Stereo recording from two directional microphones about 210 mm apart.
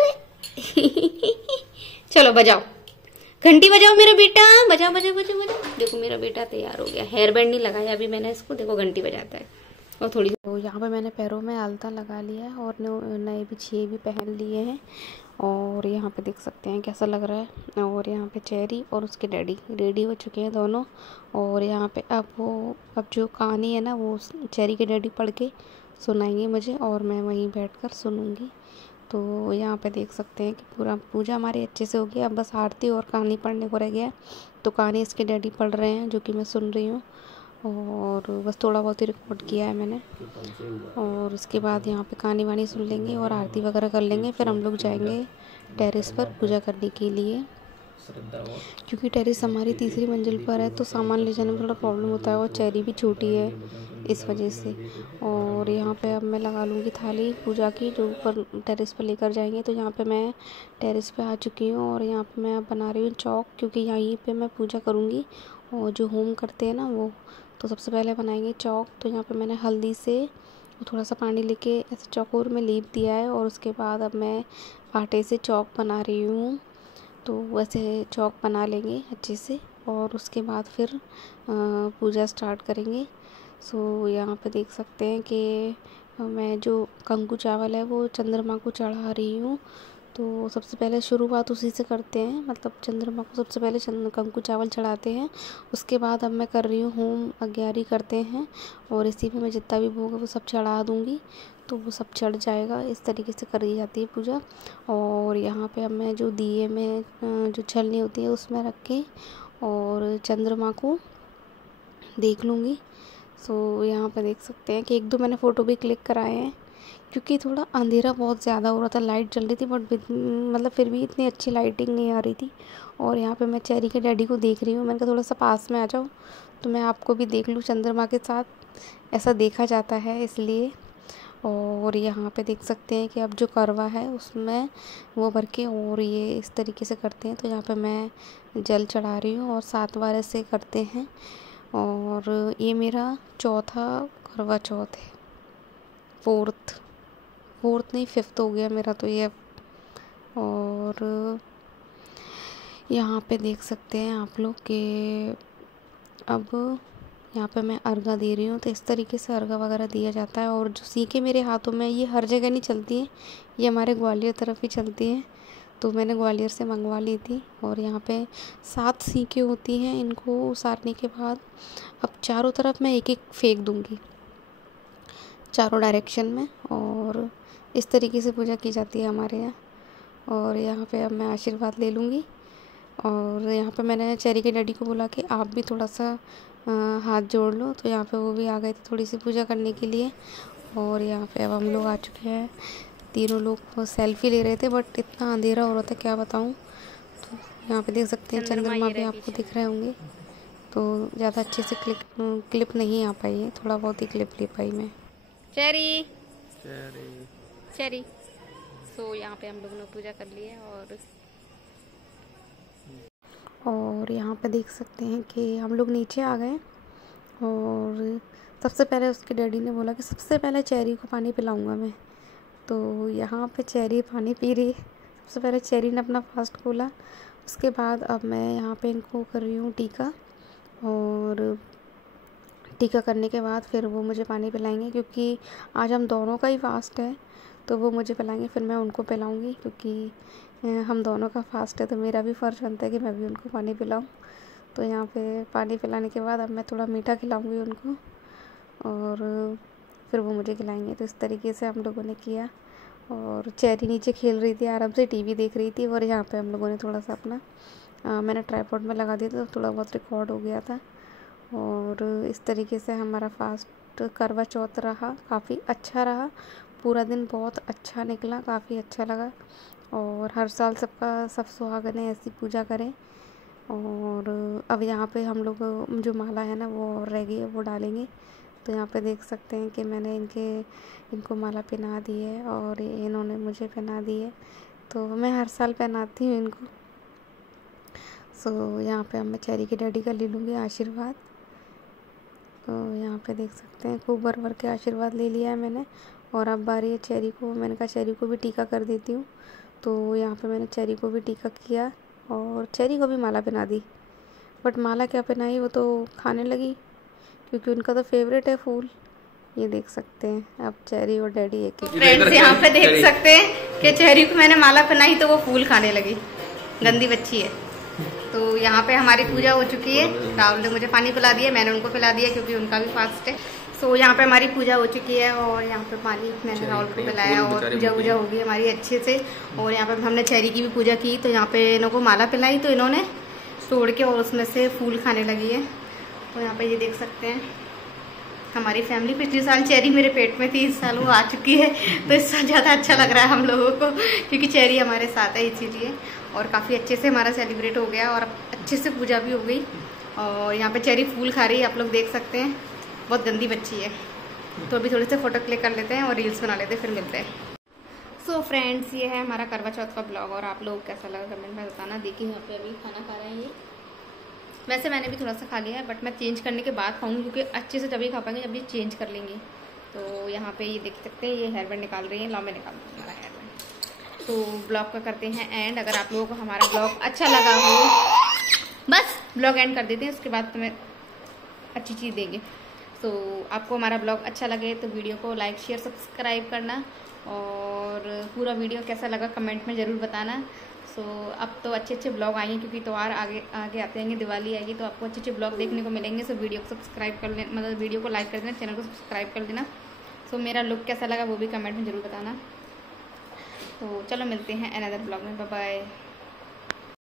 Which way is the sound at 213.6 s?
30° left (ahead or behind).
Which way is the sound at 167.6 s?
25° left (ahead or behind).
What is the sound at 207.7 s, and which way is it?
A woman's voice, 5° right (ahead or behind).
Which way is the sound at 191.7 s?
25° left (ahead or behind).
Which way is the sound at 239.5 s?
30° left (ahead or behind).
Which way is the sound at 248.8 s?
30° left (ahead or behind).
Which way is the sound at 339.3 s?
5° left (ahead or behind).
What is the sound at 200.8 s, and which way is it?
Speech, 30° left (ahead or behind).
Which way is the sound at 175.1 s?
25° left (ahead or behind).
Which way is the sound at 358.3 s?
Centre (ahead or behind).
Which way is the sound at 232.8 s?
25° left (ahead or behind).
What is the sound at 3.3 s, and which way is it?
A woman's voice, 30° left (ahead or behind).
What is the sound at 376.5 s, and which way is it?
Speech, 25° left (ahead or behind).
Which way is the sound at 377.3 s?
15° left (ahead or behind).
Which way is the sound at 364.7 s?
Centre (ahead or behind).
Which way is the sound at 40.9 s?
30° left (ahead or behind).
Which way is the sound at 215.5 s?
25° left (ahead or behind).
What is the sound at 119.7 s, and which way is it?
A woman's voice, 25° left (ahead or behind).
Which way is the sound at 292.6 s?
30° left (ahead or behind).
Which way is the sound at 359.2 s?
5° right (ahead or behind).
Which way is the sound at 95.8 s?
25° left (ahead or behind).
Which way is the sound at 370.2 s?
5° right (ahead or behind).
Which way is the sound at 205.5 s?
5° right (ahead or behind).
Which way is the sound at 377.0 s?
Centre (ahead or behind).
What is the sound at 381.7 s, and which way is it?
A woman's voice, centre (ahead or behind).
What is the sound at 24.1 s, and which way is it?
Speech, 30° left (ahead or behind).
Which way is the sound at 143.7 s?
25° left (ahead or behind).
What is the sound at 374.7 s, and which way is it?
A woman's voice, centre (ahead or behind).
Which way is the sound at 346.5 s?
5° left (ahead or behind).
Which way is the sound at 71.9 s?
25° left (ahead or behind).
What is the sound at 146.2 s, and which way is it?
A woman's voice, 25° left (ahead or behind).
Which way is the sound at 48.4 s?
25° left (ahead or behind).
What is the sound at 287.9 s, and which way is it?
A woman's voice, 25° left (ahead or behind).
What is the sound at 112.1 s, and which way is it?
Speech, 25° left (ahead or behind).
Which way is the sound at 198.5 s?
5° left (ahead or behind).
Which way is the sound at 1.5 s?
30° left (ahead or behind).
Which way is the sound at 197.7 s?
25° left (ahead or behind).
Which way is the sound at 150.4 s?
25° left (ahead or behind).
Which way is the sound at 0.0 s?
30° left (ahead or behind).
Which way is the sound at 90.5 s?
25° left (ahead or behind).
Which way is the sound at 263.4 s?
25° left (ahead or behind).